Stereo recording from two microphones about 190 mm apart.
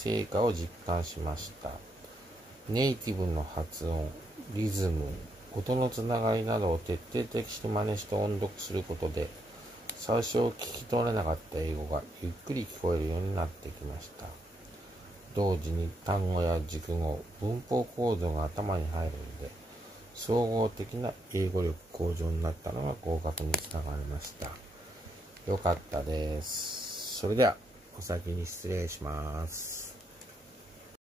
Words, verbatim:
成果を実感しました。ネイティブの発音、リズム、音のつながりなどを徹底的に真似して音読することで、最初聞き取れなかった英語がゆっくり聞こえるようになってきました。同時に単語や熟語、文法構造が頭に入るので、総合的な英語力向上になったのが合格につながりました。よかったです。それでは、お先に失礼します。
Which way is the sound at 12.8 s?
35° right (ahead or behind).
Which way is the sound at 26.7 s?
20° right (ahead or behind).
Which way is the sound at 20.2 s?
20° right (ahead or behind).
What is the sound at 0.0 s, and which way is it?
Speech, 20° right (ahead or behind).